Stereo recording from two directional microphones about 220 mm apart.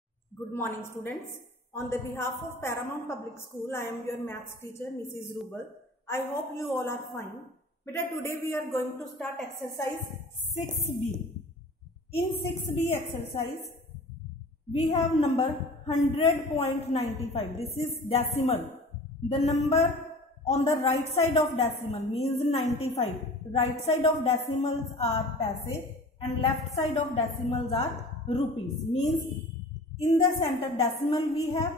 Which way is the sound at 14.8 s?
30° left (ahead or behind).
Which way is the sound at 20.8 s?
30° left (ahead or behind).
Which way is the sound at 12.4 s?
25° left (ahead or behind).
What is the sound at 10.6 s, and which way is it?
A woman's voice, 30° left (ahead or behind).